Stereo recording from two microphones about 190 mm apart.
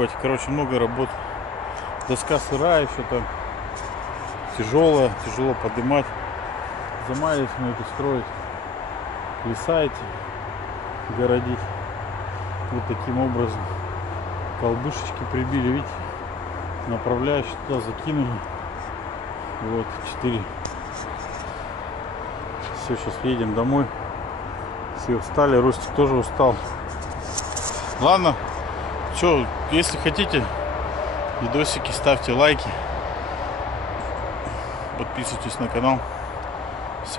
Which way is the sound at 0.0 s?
30° left (ahead or behind).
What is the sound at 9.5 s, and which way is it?
Speech, 20° left (ahead or behind).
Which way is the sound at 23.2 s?
35° left (ahead or behind).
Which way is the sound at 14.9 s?
20° left (ahead or behind).